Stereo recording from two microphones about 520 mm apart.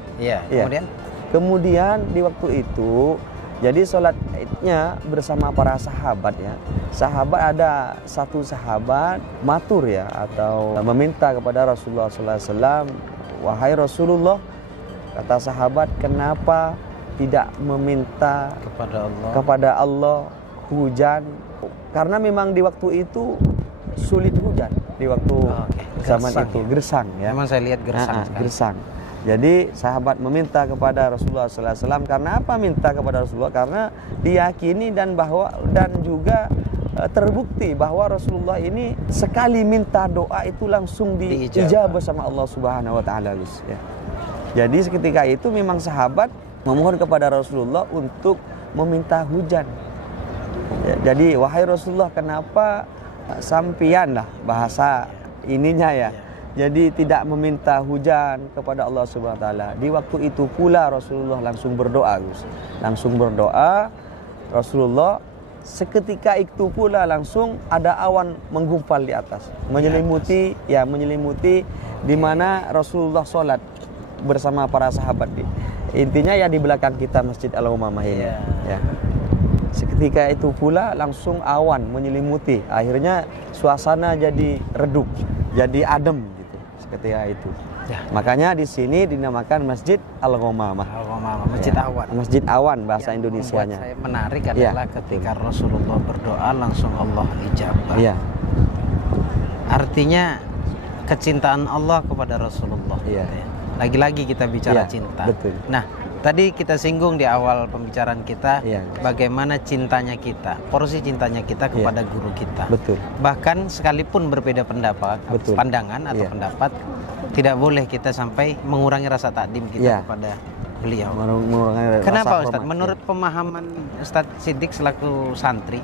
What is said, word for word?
Iya, ya. Kemudian? Kemudian di waktu itu, jadi sholat idnya bersama para sahabat ya. Sahabat ada satu sahabat matur ya, atau meminta kepada Rasulullah sallallahu alaihi wasallam, wahai Rasulullah, kata sahabat, kenapa tidak meminta kepada Allah, kepada Allah hujan? Karena memang di waktu itu sulit hujan di waktu oh, okay. zaman gersang, itu ya? Gersang ya. Memang saya lihat gersang. Nah, gersang. Jadi sahabat meminta kepada Rasulullah sallallahu alaihi wasallam. Karena apa minta kepada Rasulullah? Karena diyakini dan bahwa dan juga uh, terbukti bahwa Rasulullah ini sekali minta doa itu langsung diijabah sama Allah Subhanahu wa taala, ya. Jadi ketika itu memang sahabat memohon kepada Rasulullah untuk meminta hujan. Ya, jadi wahai Rasulullah, kenapa sampian lah bahasa ininya ya. Jadi tidak meminta hujan kepada Allah Subhanahu wa taala. Di waktu itu pula Rasulullah langsung berdoa, Gus. Langsung berdoa. Rasulullah seketika itu pula langsung ada awan menggumpal di atas, menyelimuti ya, menyelimuti di mana Rasulullah sholat bersama para sahabat. Intinya ya di belakang kita Masjid Al-Umamah ini. Yeah. Ya. Seketika itu pula langsung awan menyelimuti. Akhirnya suasana jadi redup, jadi adem gitu seketika itu. Ya. Makanya di sini dinamakan Masjid Al-Umamah. Al-Umamah, Masjid ya. Awan. Masjid Awan bahasa yang Indonesianya. Yang saya menarik adalah ya. ketika Rasulullah berdoa langsung Allah ijabah. Ya. Artinya kecintaan Allah kepada Rasulullah. Ya. Lagi-lagi kita bicara ya, cinta. Betul. Nah, tadi kita singgung di awal pembicaraan kita ya, bagaimana cintanya kita, porsi cintanya kita kepada ya. guru kita. Betul. Bahkan sekalipun berbeda pendapat, Betul. pandangan atau ya. pendapat, tidak boleh kita sampai mengurangi rasa takdim kita ya. kepada beliau. Mengurangi Kenapa rasa Ustaz? Menurut ya. pemahaman Ustaz Siddiq selaku santri,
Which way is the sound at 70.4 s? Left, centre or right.
Right.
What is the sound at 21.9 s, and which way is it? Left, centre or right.
Speech, right.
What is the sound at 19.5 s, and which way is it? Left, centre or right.
Speech, right.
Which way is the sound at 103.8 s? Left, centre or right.
Left.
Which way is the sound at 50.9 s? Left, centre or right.
Right.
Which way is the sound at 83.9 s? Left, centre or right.
Right.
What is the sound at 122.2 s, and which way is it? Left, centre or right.
Speech, left.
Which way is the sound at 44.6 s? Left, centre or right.
Right.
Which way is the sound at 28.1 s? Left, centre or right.
Right.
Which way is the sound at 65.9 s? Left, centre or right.
Right.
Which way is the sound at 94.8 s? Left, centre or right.
Left.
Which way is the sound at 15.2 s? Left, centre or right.
Right.